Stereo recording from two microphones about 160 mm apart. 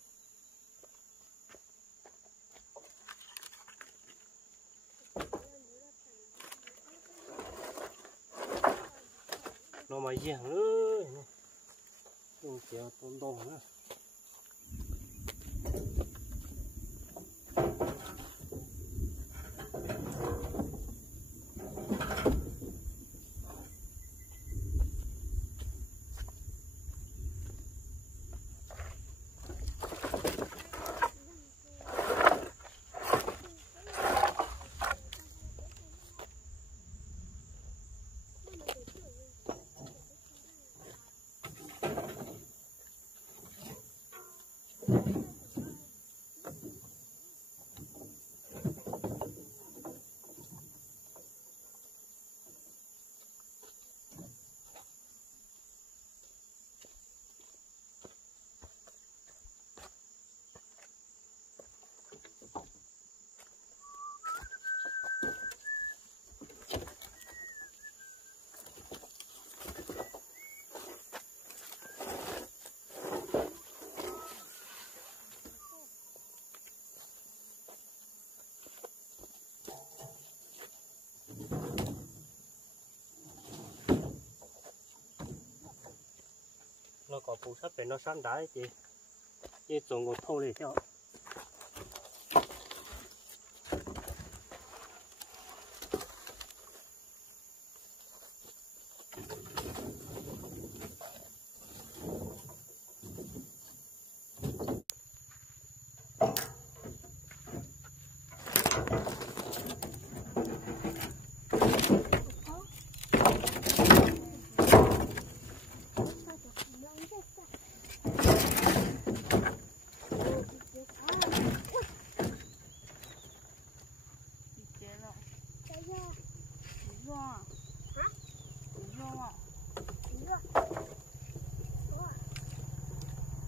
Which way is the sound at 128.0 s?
65° left (ahead or behind).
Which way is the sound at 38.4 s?
35° right (ahead or behind).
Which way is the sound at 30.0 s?
15° left (ahead or behind).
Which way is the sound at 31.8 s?
15° left (ahead or behind).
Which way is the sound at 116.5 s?
40° left (ahead or behind).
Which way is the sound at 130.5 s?
5° right (ahead or behind).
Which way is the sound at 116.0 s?
20° left (ahead or behind).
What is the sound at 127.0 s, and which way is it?
Cricket, 15° left (ahead or behind).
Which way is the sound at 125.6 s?
60° left (ahead or behind).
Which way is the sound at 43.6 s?
30° right (ahead or behind).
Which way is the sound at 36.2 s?
35° right (ahead or behind).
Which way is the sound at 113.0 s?
50° left (ahead or behind).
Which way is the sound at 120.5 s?
55° left (ahead or behind).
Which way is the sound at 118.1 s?
60° left (ahead or behind).